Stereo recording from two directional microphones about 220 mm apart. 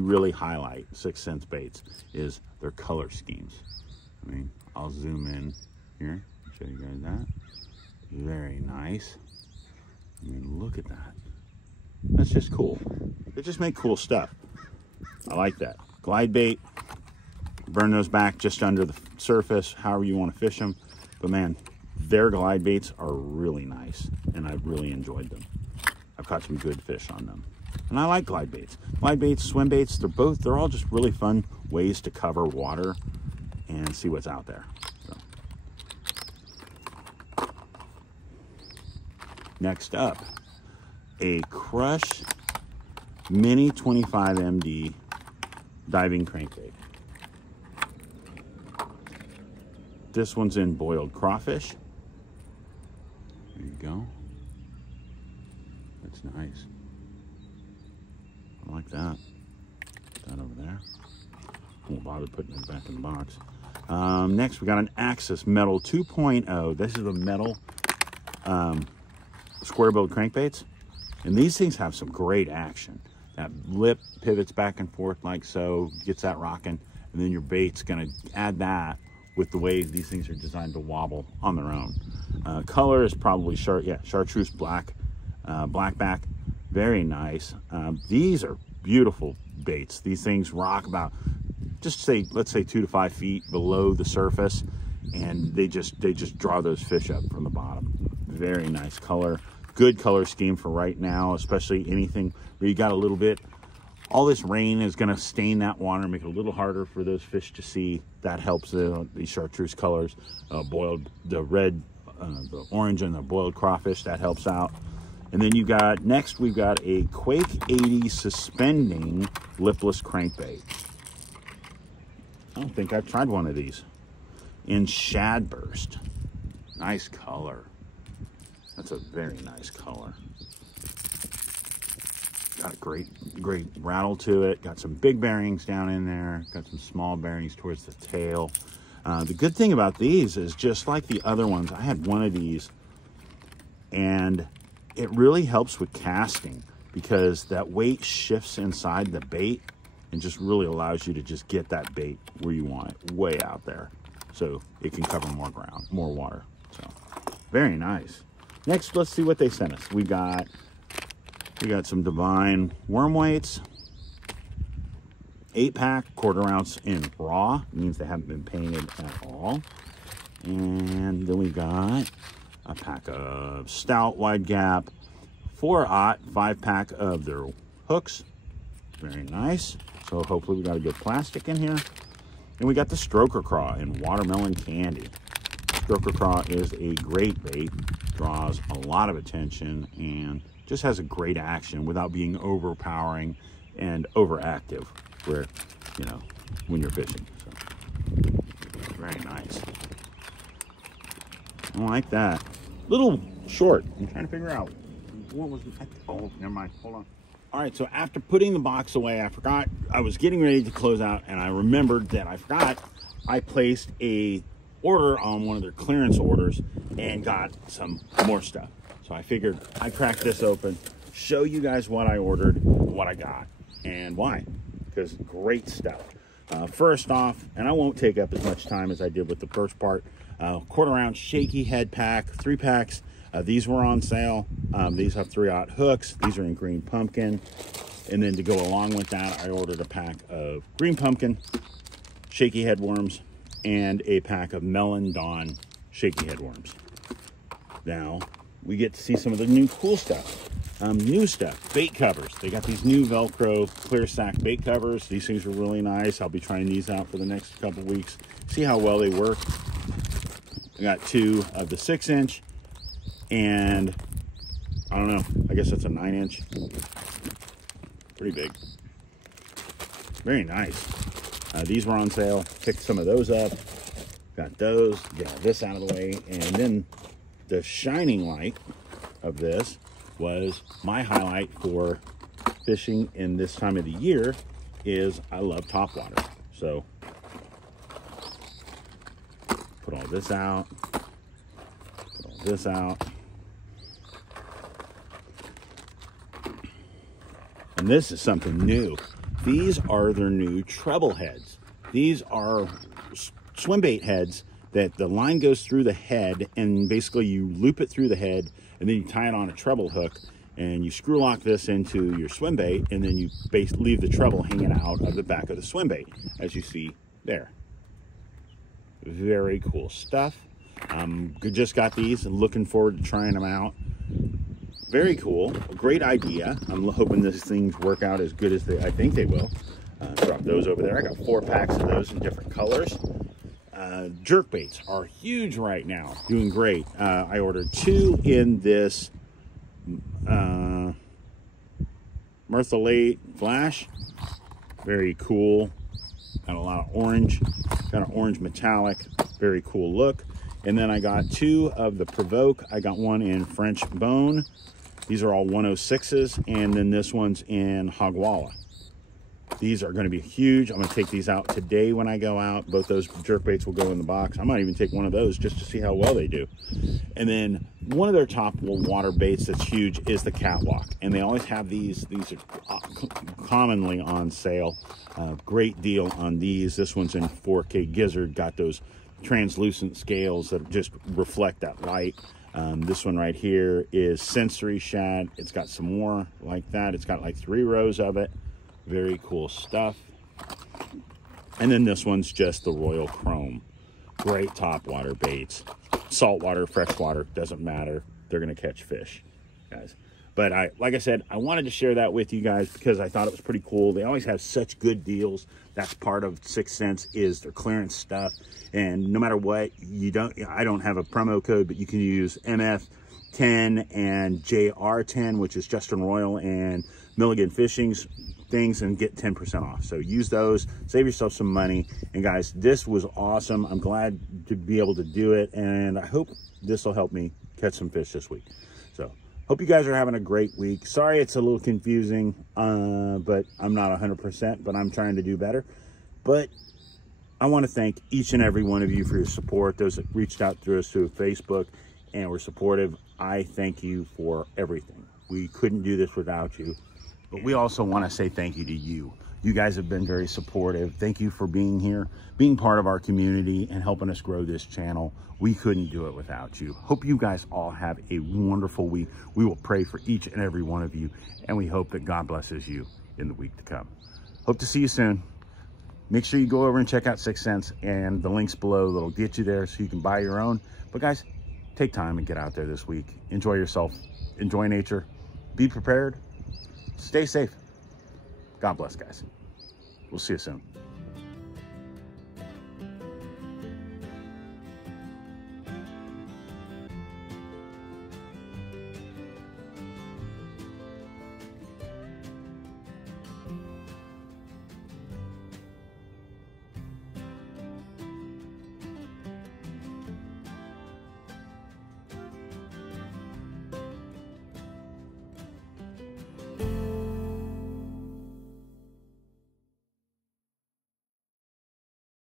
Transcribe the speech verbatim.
really highlight Sixth Sense baits is their color schemes. I mean, I'll zoom in here, show you guys that. Very nice. I mean, look at that. That's just cool. They just make cool stuff. I like that. Glide bait, burn those back just under the surface, however you want to fish them. But man, their glide baits are really nice, and I've really enjoyed them. I've caught some good fish on them. And I like glide baits. Glide baits, swim baits, they're both, they're all just really fun ways to cover water and see what's out there. So. Next up, a Crush Mini twenty-five M D diving crankbait. This one's in boiled crawfish. There you go. That's nice. I like that. Put that over there. Won't bother putting it back in the box. Um, next, we got an Axis Metal two point oh. This is the metal um, square bill crankbaits. And these things have some great action. That lip pivots back and forth like so, gets that rocking. And then your bait's gonna add that with the way these things are designed to wobble on their own. Uh, color is probably char yeah, chartreuse black, uh, blackback. Very nice. Um, these are beautiful baits. These things rock about, just say, let's say two to five feet below the surface, and they just they just draw those fish up from the bottom. Very nice color. Good color scheme for right now, especially anything where you got a little bit. All this rain is going to stain that water, make it a little harder for those fish to see. That helps the, the chartreuse colors. Uh, boiled, the red, uh, the orange, and the boiled crawfish, that helps out. And then you got, next we've got a Quake eighty suspending lipless crankbait. I don't think I've tried one of these. In Shadburst. Nice color. That's a very nice color. Got a great, great rattle to it. Got some big bearings down in there. Got some small bearings towards the tail. Uh, the good thing about these is, just like the other ones, I had one of these, and it really helps with casting because that weight shifts inside the bait and just really allows you to just get that bait where you want it, way out there, so it can cover more ground, more water. So very nice. Next, let's see what they sent us. We got we got some Divine worm weights, eight pack, quarter ounce in raw. It means they haven't been painted at all. And then we got a pack of Stout Wide Gap, four aught, five pack of their hooks. Very nice. So hopefully we got a good plastic in here. And we got the Stroker Craw in Watermelon Candy. Stroker Craw is a great bait, draws a lot of attention, and just has a great action without being overpowering and overactive, where, you know, when you're fishing. So, very nice. I like that. Little short. I'm trying to figure out what was. Oh, never mind. Hold on. All right. So after putting the box away, I forgot. I was getting ready to close out, and I remembered that I forgot. I placed a order on one of their clearance orders and got some more stuff. So I figured I'd crack this open, show you guys what I ordered, what I got, and why. Because great stuff. Uh, first off, and I won't take up as much time as I did with the first part, uh, quarter ounce shaky head pack, three packs. Uh, these were on sale. Um, these have three aught hooks. These are in green pumpkin. And then to go along with that, I ordered a pack of green pumpkin, shaky head worms, and a pack of Melon Dawn shaky head worms. Now, we get to see some of the new cool stuff. Um, new stuff, bait covers. They got these new Velcro clear sack bait covers. These things are really nice. I'll be trying these out for the next couple weeks. See how well they work. I got two of the six inch and I don't know, I guess that's a nine inch. Pretty big. Very nice. Uh, these were on sale. Picked some of those up. Got those. Got this out of the way. And then the shining light of this was my highlight for fishing in this time of the year is I love topwater. So put all this out. Put all this out. And this is something new. These are their new treble heads. These are swim bait heads that the line goes through the head, and basically you loop it through the head, and then you tie it on a treble hook, and you screw lock this into your swim bait, and then you base, leave the treble hanging out of the back of the swim bait, as you see there. Very cool stuff. Um, just got these and looking forward to trying them out. Very cool. Great idea. I'm hoping these things work out as good as they, I think they will. Uh, drop those over there. I got four packs of those in different colors. Uh, jerk baits are huge right now. Doing great. Uh, I ordered two in this uh, Mertholate Flash. Very cool. Got a lot of orange. Got an orange metallic. Very cool look. And then I got two of the Provoke. I got one in French Bone. These are all one oh sixes, and then this one's in Hogwalla. These are going to be huge. I'm going to take these out today when I go out. Both those jerk baits will go in the box. I might even take one of those just to see how well they do. And then one of their top water baits that's huge is the Catwalk. And they always have these. These are commonly on sale. Uh, great deal on these. This one's in four K Gizzard. Got those translucent scales that just reflect that light. Um, this one right here is Sensory Shad. It's got some more like that. It's got like three rows of it. Very cool stuff. And then this one's just the Royal Chrome. Great topwater baits. Saltwater, freshwater, doesn't matter. They're going to catch fish, guys. But I, like I said, I wanted to share that with you guys because I thought it was pretty cool. They always have such good deals. That's part of Sixth Sense is their clearance stuff. And no matter what, you don't, I don't have a promo code, but you can use M F ten and J R ten, which is Justin Royal and Milligan Fishing's things, and get ten percent off. So use those, save yourself some money. And guys, this was awesome. I'm glad to be able to do it. And I hope this will help me catch some fish this week. So hope you guys are having a great week. Sorry it's a little confusing, uh, but I'm not one hundred percent, but I'm trying to do better. But I want to thank each and every one of you for your support. Those that reached out through us through Facebook and were supportive, I thank you for everything. We couldn't do this without you. But we also want to say thank you to you. You guys have been very supportive. Thank you for being here, being part of our community, and helping us grow this channel. We couldn't do it without you. Hope you guys all have a wonderful week. We will pray for each and every one of you, and we hope that God blesses you in the week to come. Hope to see you soon. Make sure you go over and check out Sixth Sense and the links below that'll get you there so you can buy your own. But guys, take time and get out there this week. Enjoy yourself. Enjoy nature. Be prepared. Stay safe. God bless, guys. We'll see you soon.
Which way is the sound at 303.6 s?
35° right (ahead or behind).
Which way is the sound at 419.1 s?
15° right (ahead or behind).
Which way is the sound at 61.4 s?
5° right (ahead or behind).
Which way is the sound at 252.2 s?
20° right (ahead or behind).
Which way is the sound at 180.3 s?
15° right (ahead or behind).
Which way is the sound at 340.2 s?
35° right (ahead or behind).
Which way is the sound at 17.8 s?
15° right (ahead or behind).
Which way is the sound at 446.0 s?
25° right (ahead or behind).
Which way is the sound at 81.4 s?
15° right (ahead or behind).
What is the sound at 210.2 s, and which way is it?
Speech, 35° right (ahead or behind).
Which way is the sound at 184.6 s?
20° right (ahead or behind).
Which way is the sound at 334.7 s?
30° right (ahead or behind).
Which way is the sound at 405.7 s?
Centre (ahead or behind).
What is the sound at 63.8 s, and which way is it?
Speech, 20° right (ahead or behind).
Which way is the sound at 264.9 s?
35° right (ahead or behind).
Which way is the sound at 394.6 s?
35° right (ahead or behind).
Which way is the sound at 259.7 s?
20° right (ahead or behind).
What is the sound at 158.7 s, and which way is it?
Speech, centre (ahead or behind).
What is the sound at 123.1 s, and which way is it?
Speech, 20° right (ahead or behind).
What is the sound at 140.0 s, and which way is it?
Speech, 20° right (ahead or behind).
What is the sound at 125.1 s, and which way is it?
Speech, 20° right (ahead or behind).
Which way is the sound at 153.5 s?
15° right (ahead or behind).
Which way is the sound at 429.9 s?
15° right (ahead or behind).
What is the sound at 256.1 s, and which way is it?
Speech, 40° right (ahead or behind).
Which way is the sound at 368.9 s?
25° right (ahead or behind).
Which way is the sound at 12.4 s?
20° right (ahead or behind).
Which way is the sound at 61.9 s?
20° right (ahead or behind).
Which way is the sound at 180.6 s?
Centre (ahead or behind).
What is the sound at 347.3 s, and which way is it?
Speech, 5° right (ahead or behind).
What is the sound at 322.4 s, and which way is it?
Speech, 35° right (ahead or behind).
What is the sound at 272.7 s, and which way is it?
Speech, 45° right (ahead or behind).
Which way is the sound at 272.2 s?
30° right (ahead or behind).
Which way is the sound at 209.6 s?
35° right (ahead or behind).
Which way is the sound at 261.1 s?
35° right (ahead or behind).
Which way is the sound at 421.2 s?
30° right (ahead or behind).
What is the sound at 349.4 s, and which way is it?
Speech, 45° right (ahead or behind).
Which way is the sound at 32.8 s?
5° right (ahead or behind).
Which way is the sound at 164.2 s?
5° right (ahead or behind).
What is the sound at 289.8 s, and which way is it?
Speech, 50° right (ahead or behind).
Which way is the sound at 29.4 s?
20° right (ahead or behind).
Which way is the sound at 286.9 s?
15° right (ahead or behind).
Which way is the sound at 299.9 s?
35° right (ahead or behind).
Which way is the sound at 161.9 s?
15° right (ahead or behind).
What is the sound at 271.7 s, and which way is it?
Speech, 40° right (ahead or behind).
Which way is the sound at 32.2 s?
10° right (ahead or behind).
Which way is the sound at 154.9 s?
5° right (ahead or behind).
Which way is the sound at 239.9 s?
35° right (ahead or behind).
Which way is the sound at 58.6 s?
15° right (ahead or behind).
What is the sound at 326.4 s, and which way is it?
Speech, 45° right (ahead or behind).